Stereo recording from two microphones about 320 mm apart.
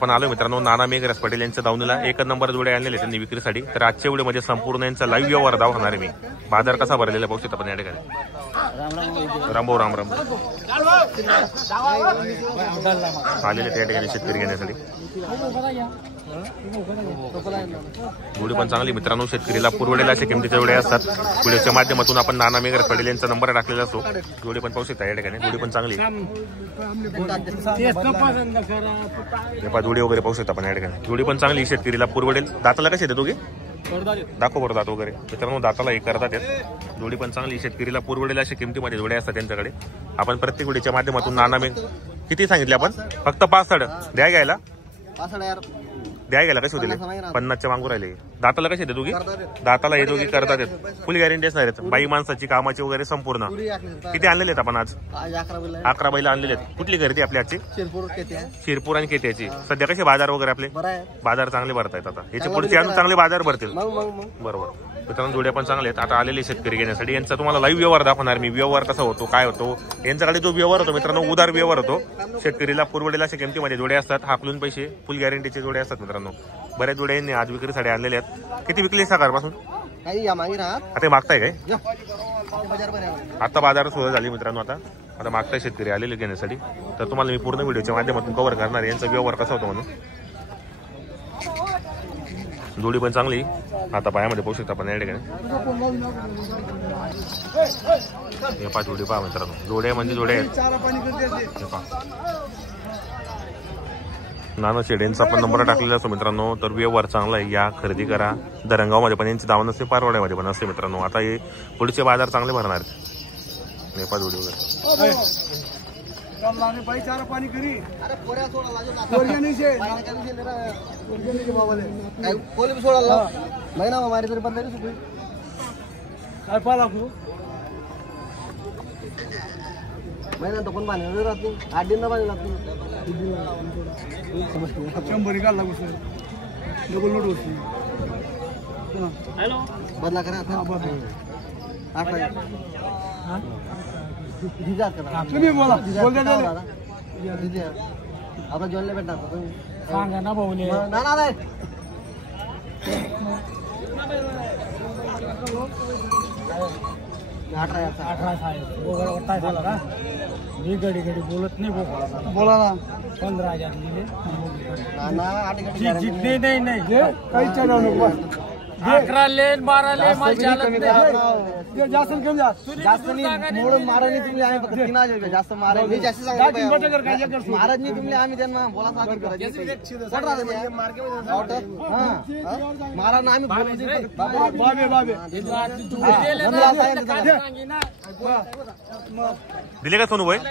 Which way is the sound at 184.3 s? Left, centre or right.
Right.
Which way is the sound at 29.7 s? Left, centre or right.
Centre.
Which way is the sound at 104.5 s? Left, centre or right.
Centre.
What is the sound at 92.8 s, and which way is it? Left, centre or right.
Speech, centre.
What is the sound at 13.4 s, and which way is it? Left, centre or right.
Speech, centre.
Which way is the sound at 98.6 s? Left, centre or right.
Centre.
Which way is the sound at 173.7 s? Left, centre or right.
Right.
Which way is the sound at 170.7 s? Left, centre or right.
Right.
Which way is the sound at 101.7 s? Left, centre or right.
Centre.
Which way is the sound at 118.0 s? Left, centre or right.
Right.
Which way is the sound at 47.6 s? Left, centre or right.
Centre.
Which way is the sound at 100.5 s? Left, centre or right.
Left.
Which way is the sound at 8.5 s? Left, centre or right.
Left.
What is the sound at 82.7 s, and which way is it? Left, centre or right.
Speech, right.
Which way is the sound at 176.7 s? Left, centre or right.
Right.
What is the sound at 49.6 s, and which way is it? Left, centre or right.
A man's voice, centre.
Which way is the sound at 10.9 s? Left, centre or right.
Centre.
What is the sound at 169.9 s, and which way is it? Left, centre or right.
Chant, right.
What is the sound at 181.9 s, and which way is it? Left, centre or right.
Speech, right.